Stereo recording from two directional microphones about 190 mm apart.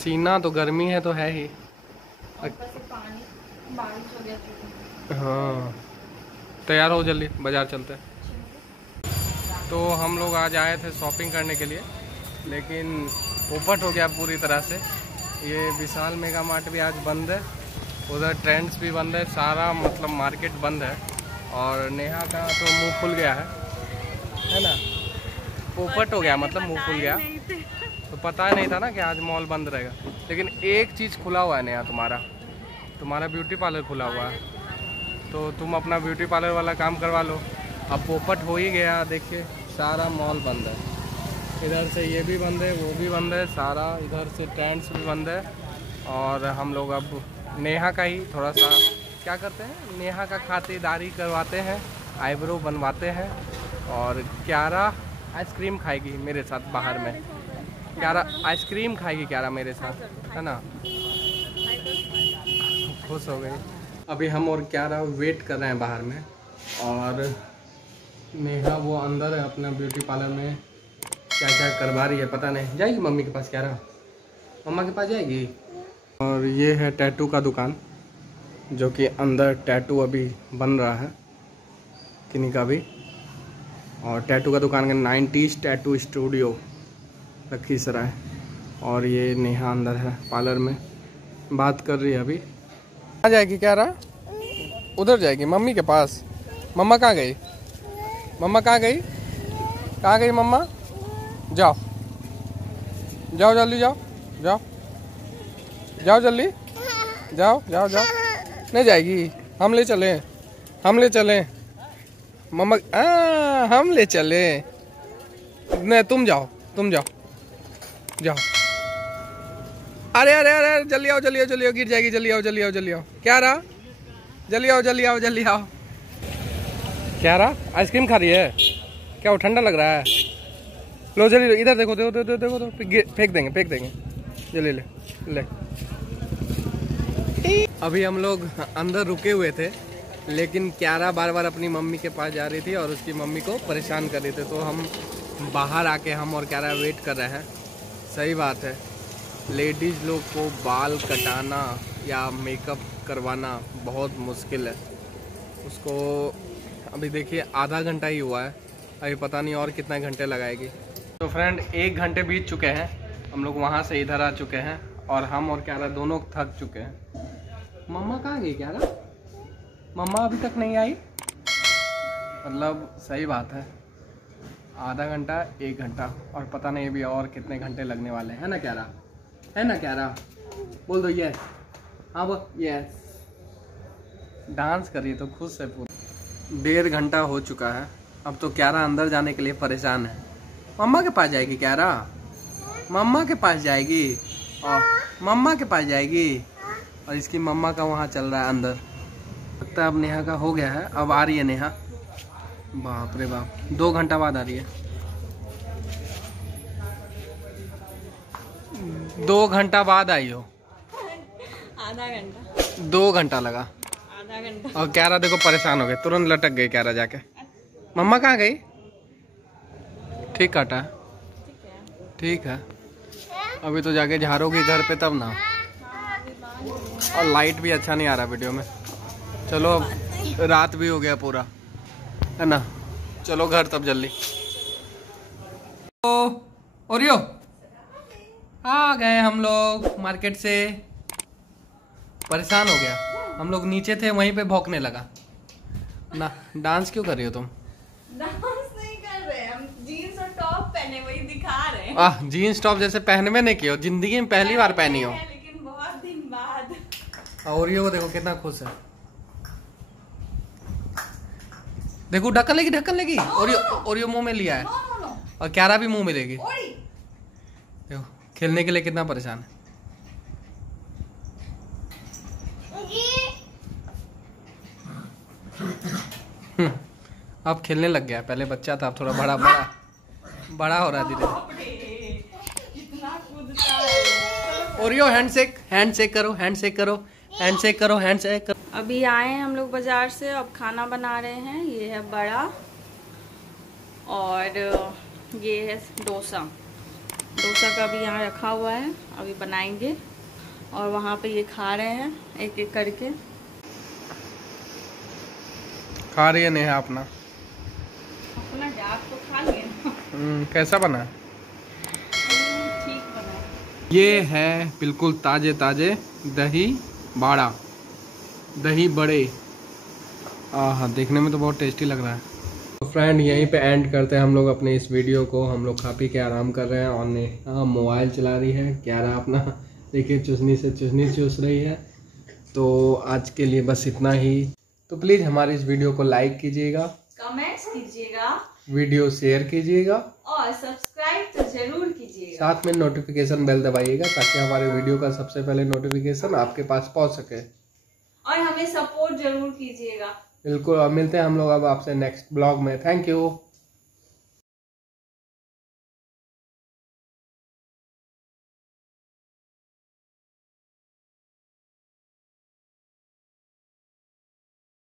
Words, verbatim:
सीना तो गर्मी है तो है ही। पानी बारिश हो गया। हाँ तैयार हो जल्दी, बाजार चलते हैं। तो हम लोग आज आए थे शॉपिंग करने के लिए, लेकिन पोपट हो गया पूरी तरह से। ये विशाल मेगा मार्ट भी आज बंद है, उधर ट्रेंड्स भी बंद है, सारा मतलब मार्केट बंद है। और नेहा का तो मुंह फूल गया है है ना, पोपट हो गया मतलब मुंह फूल गया। तो पता ही नहीं था ना कि आज मॉल बंद रहेगा, लेकिन एक चीज़ खुला हुआ है नेहा, तुम्हारा तुम्हारा ब्यूटी पार्लर खुला हुआ है, तो तुम अपना ब्यूटी पार्लर वाला काम करवा लो। अब पोपट हो ही गया, देखिए सारा मॉल बंद है। इधर से ये भी बंद है, वो भी बंद है, सारा इधर से ट्रेंड्स भी बंद है। और हम लोग अब नेहा का ही थोड़ा सा क्या करते हैं, नेहा का खातिरदारी करवाते हैं, आईब्रो बनवाते हैं। और क्यारा आइसक्रीम खाएगी मेरे साथ बाहर में, क्यारा आइसक्रीम खाएगी क्यारा मेरे साथ, है ना। खुश हो गई। अभी हम और क्यारा वेट कर रहे हैं बाहर में, और नेहा वो अंदर है अपना ब्यूटी पार्लर में, क्या क्या करवा रही है पता नहीं। जाएगी मम्मी के पास क्यारा, मम्मा के पास जाएगी। और ये है टैटू का दुकान, जो कि अंदर टैटू अभी बन रहा है किन्हीं का भी। और टैटू का दुकान का नाइन्टीज टैटू स्टूडियो लखीसराय। और ये नेहा अंदर है पार्लर में, बात कर रही है अभी। कहाँ जाएगी क्यारा? उधर जाएगी मम्मी के पास। मम्मा कहाँ गई? मम्मा कहाँ गई? कहाँ गई मम्मा? जाओ जाओ जल्दी जाओ जाओ जाओ जल्दी जाओ जाओ जाओ। नहीं जाएगी? हम ले चले हम ले चले मम्मा, आ, हम ले चले। नहीं तुम जाओ तुम जाओ जाओ। अरे अरे अरे जल्दी आओ जल्दी आओ जल्दी आओ, गिर जाएगी। जल्दी आओ जल्दी आओ जल्दी आओ। क्या रहा? जल्दी आओ जल्दी आओ जल्दी आओ। क्या रहा? आइसक्रीम खा रही है क्या? वो ठंडा लग रहा है। लो जल्दी, इधर देखो देखो देखो देखो तो फेंक देंगे फेंक देंगे। जल्दी ले ले। अभी हम लोग अंदर रुके हुए थे, लेकिन क्यारा बार बार अपनी मम्मी के पास जा रही थी और उसकी मम्मी को परेशान कर रही थी। तो हम बाहर आके हम और क्यारा वेट कर रहे हैं। सही बात है, लेडीज़ लोग को बाल कटाना या मेकअप करवाना बहुत मुश्किल है। उसको अभी देखिए आधा घंटा ही हुआ है, अभी पता नहीं और कितने घंटे लगाएगी। तो फ्रेंड एक घंटे बीत चुके हैं, हम लोग वहाँ से इधर आ चुके हैं, और हम और क्यारा दोनों थक चुके हैं। मम्मा कहाँ गई क्यारा? मम्मा अभी तक नहीं आई। मतलब सही बात है, आधा घंटा एक घंटा और पता नहीं अभी और कितने घंटे लगने वाले हैं ना क्यारा, है ना क्यारा? बोल दो यस। हाँ वो यस। डांस करिए तो खुश है पूरा। डेढ़ घंटा हो चुका है, अब तो क्यारा अंदर जाने के लिए परेशान है। मम्मा के पास जाएगी क्यारा, मम्मा के पास जाएगी और मम्मा के पास जाएगी और इसकी मम्मा का वहाँ चल रहा है अंदर। लगता है अब नेहा का हो गया है, अब आ रही है नेहा। बाप रे बाप, दो घंटा बाद आ रही है। दो घंटा बाद आई हो। आधा घंटा, दो घंटा लगा, आधा घंटा। और क्यारा देखो परेशान हो गए, तुरंत लटक गई क्यारा जाके। मम्मा कहाँ गई? ठीक काटा, ठीक है। अभी तो जाके झाड़ोगी घर पे तब ना। और लाइट भी अच्छा नहीं आ रहा वीडियो में। चलो अब रात भी हो गया पूरा, है ना। चलो घर तब जल्दी। तो ओरियो आ गए हम लोग मार्केट से। परेशान हो गया, हम लोग नीचे थे वहीं पे भौंकने लगा ना। डांस क्यों कर रही हो तुम? डांस नहीं कर रहे, हम जीन्स और टॉप पहने वही दिखा रहे हैं। आह, जीन्स टॉप जैसे पहनवे नहीं किया, जिंदगी में पहली बार पहनी हो, लेकिन बहुत दिन बाद। और ये वो देखो कितना खुश है। देखो ढक्कन लेगी, ढक्कन लेगी। और और ये मुंह में लिया है और क्यारा भी मुंह में लेगी। देखो खेलने के लिए कितना परेशान है। अब खेलने लग गया, पहले बच्चा था, अब थोड़ा बड़ा बड़ा बड़ा हो रहा है धीरे धीरे। Oreo hand shake, hand shake करो, हैंड शेक करो, हैंड शेक करो, हैंड शेक करो। अभी आए हैं हम लोग बाजार से, अब खाना बना रहे हैं। ये है बड़ा और ये है डोसा। डोसा का भी यहाँ रखा हुआ है, अभी बनाएंगे। और वहाँ पे ये खा रहे हैं एक एक करके। खा रही है नेहा अपना अपना जात तो खा लिए ना। कैसा बना? ठीक बना। ये है बिल्कुल ताजे ताजे दही बाड़ा, दही बड़े। आह, देखने में तो बहुत टेस्टी लग रहा है। तो फ्रेंड यहीं पे एंड करते हैं हम लोग अपने इस वीडियो को। हम लोग खा पी के आराम कर रहे हैं और नेहा मोबाइल चला रही है। क्यारा अपना देखिए चुसनी से चुसनी चूस रही है। तो आज के लिए बस इतना ही। तो प्लीज़ हमारी इस वीडियो को लाइक कीजिएगा, कमेंट्स कीजिएगा, वीडियो शेयर कीजिएगा और सब्सक्राइब तो जरूर कीजिएगा। साथ में नोटिफिकेशन बेल दबाइएगा ताकि हमारे वीडियो का सबसे पहले नोटिफिकेशन आपके पास पहुंच सके। और हमें सपोर्ट जरूर कीजिएगा। बिल्कुल, और मिलते हैं हम लोग अब आपसे नेक्स्ट ब्लॉग में। Thank you.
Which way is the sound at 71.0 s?
Centre (ahead or behind).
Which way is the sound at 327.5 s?
35° right (ahead or behind).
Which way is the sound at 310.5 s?
20° left (ahead or behind).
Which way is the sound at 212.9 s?
15° left (ahead or behind).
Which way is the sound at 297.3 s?
Centre (ahead or behind).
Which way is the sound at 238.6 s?
5° left (ahead or behind).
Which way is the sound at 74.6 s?
5° right (ahead or behind).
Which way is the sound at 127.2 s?
10° right (ahead or behind).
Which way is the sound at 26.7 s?
10° right (ahead or behind).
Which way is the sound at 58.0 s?
5° right (ahead or behind).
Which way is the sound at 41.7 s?
40° left (ahead or behind).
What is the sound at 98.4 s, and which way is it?
Speech, centre (ahead or behind).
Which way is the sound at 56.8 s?
15° right (ahead or behind).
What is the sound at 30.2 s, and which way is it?
Speech, 5° right (ahead or behind).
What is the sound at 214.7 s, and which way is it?
Speech, 15° left (ahead or behind).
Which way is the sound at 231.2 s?
35° right (ahead or behind).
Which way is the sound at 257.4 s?
15° right (ahead or behind).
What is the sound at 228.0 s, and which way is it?
A man's voice, 10° left (ahead or behind).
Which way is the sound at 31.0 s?
20° right (ahead or behind).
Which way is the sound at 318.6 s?
Centre (ahead or behind).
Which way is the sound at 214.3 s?
Centre (ahead or behind).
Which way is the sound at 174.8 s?
Centre (ahead or behind).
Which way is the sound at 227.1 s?
5° left (ahead or behind).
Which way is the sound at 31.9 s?
5° right (ahead or behind).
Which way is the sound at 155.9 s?
Centre (ahead or behind).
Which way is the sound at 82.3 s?
15° left (ahead or behind).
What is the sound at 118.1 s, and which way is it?
Church bell, centre (ahead or behind).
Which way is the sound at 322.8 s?
5° left (ahead or behind).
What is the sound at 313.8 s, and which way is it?
Speech, 5° right (ahead or behind).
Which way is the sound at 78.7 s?
5° left (ahead or behind).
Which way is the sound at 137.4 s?
20° right (ahead or behind).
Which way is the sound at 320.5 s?
5° right (ahead or behind).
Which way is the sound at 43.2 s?
5° right (ahead or behind).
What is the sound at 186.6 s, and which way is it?
Speech, 15° left (ahead or behind).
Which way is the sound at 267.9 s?
Centre (ahead or behind).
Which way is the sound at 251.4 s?
Centre (ahead or behind).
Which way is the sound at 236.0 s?
10° left (ahead or behind).